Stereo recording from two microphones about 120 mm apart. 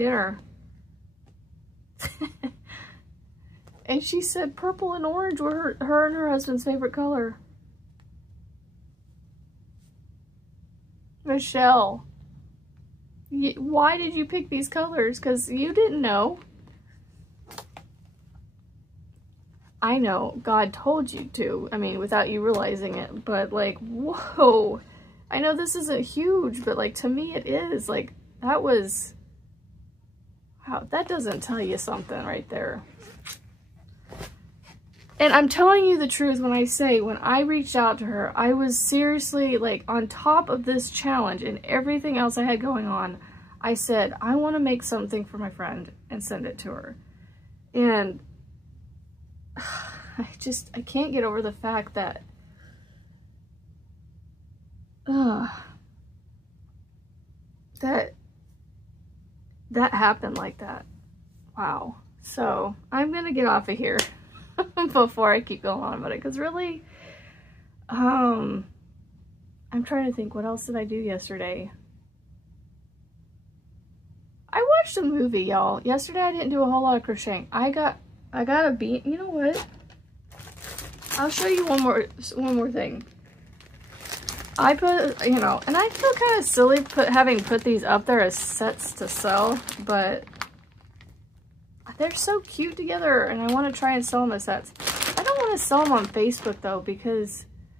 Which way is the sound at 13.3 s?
25° right (ahead or behind).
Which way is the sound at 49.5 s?
25° right (ahead or behind).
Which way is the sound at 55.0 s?
40° right (ahead or behind).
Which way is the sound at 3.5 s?
25° right (ahead or behind).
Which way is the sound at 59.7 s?
25° right (ahead or behind).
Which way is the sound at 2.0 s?
20° right (ahead or behind).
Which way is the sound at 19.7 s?
25° right (ahead or behind).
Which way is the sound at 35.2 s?
5° right (ahead or behind).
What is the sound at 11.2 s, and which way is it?
A woman's voice, 20° right (ahead or behind).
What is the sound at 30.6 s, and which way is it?
Speech, 25° right (ahead or behind).